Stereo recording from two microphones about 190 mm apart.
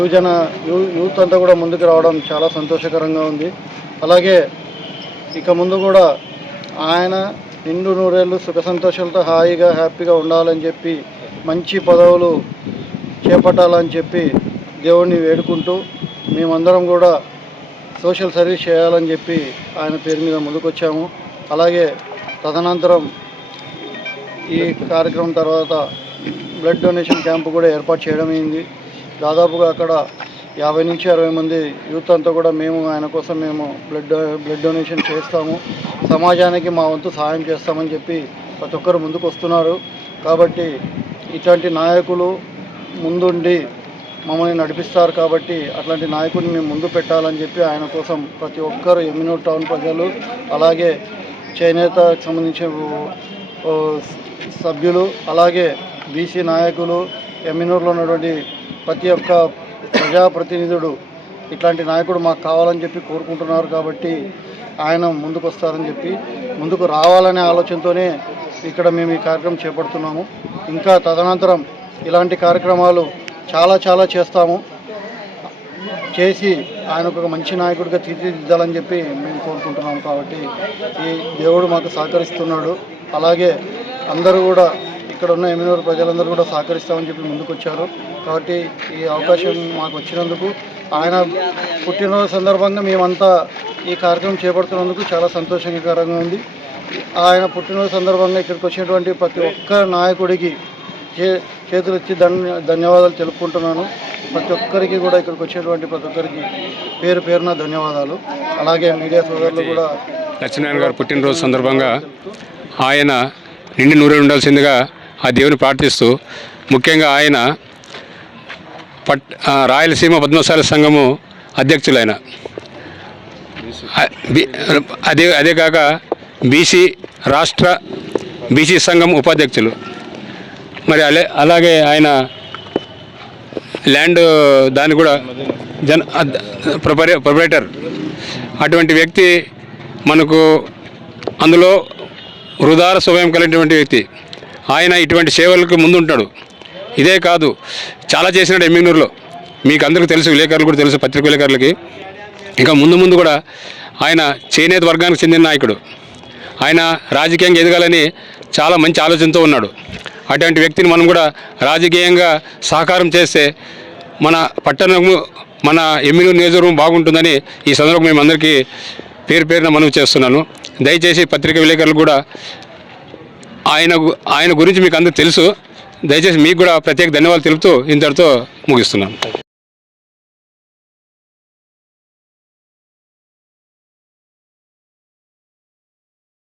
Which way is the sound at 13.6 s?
5° right (ahead or behind).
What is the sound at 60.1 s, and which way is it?
Speech, 5° right (ahead or behind).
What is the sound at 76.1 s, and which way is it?
A man's voice, 5° right (ahead or behind).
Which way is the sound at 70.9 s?
5° right (ahead or behind).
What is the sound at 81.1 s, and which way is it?
A man's voice, 5° right (ahead or behind).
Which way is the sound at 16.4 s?
5° right (ahead or behind).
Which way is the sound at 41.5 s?
5° right (ahead or behind).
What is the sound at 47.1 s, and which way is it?
Speech, 5° right (ahead or behind).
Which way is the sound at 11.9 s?
Centre (ahead or behind).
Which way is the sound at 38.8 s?
5° right (ahead or behind).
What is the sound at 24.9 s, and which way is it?
Speech, 5° right (ahead or behind).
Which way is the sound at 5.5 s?
5° right (ahead or behind).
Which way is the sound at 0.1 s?
5° right (ahead or behind).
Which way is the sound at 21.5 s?
5° right (ahead or behind).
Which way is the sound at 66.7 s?
5° right (ahead or behind).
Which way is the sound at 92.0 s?
5° right (ahead or behind).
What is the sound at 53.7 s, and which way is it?
Speech, 5° right (ahead or behind).